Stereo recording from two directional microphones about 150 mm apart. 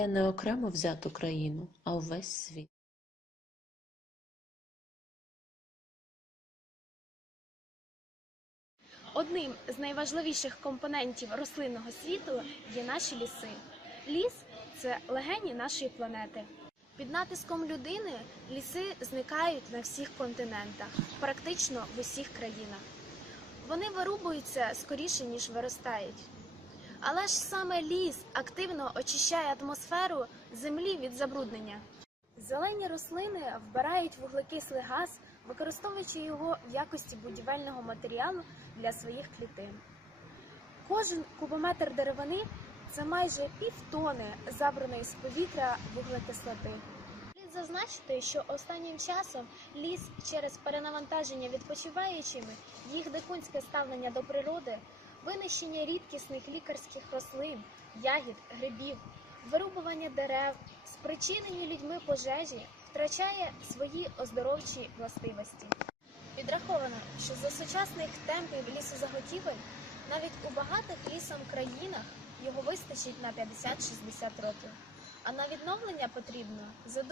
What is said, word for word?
Не окремо взяту країну, а увесь світ. Одним з найважливіших компонентів рослинного світу є наші ліси. Ліс – це легені нашої планети. Під натиском людини ліси зникають на всіх континентах, практично в усіх країнах. Вони вирубуються скоріше, ніж виростають. Але ж саме ліс активно очищає атмосферу Землі від забруднення. Зелені рослини вбирають вуглекислий газ, використовуючи його в якості будівельного матеріалу для своїх клітин. Кожен кубометр деревини – це майже півтони забраної з повітря вуглекислоти. Слід зазначити, що останнім часом ліс через перенавантаження відпочиваючими, їх дикунське ставлення до природи, винищення рідкісних лікарських рослин, ягід, грибів, вирубування дерев, спричинені людьми пожежі втрачає свої оздоровчі властивості. Підраховано, що за сучасних темпів лісозаготівель навіть у багатих лісом країнах його вистачить на п'ятдесят-шістдесят років, а на відновлення потрібно за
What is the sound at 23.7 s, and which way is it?
A woman's voice, centre (ahead or behind).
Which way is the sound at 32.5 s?
15° right (ahead or behind).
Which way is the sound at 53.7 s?
20° right (ahead or behind).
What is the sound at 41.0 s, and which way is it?
A woman's voice, 15° right (ahead or behind).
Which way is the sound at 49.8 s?
20° right (ahead or behind).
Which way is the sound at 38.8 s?
15° right (ahead or behind).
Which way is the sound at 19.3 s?
Centre (ahead or behind).